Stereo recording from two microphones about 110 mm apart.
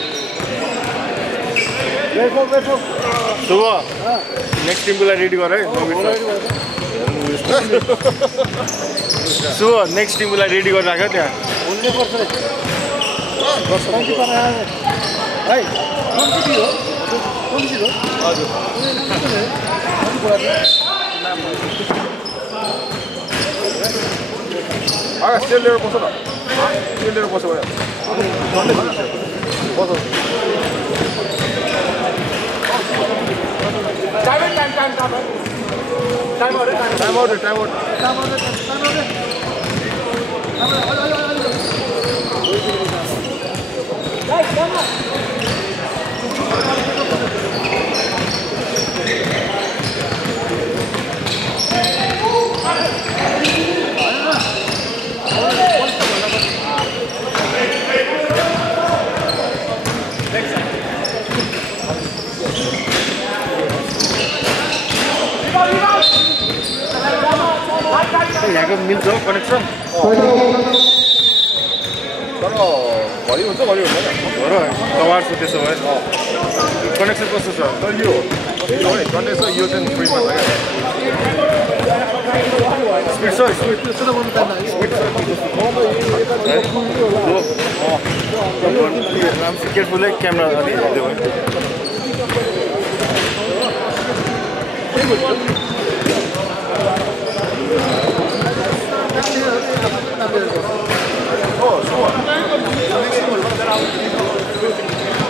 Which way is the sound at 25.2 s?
15° right (ahead or behind).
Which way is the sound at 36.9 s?
5° right (ahead or behind).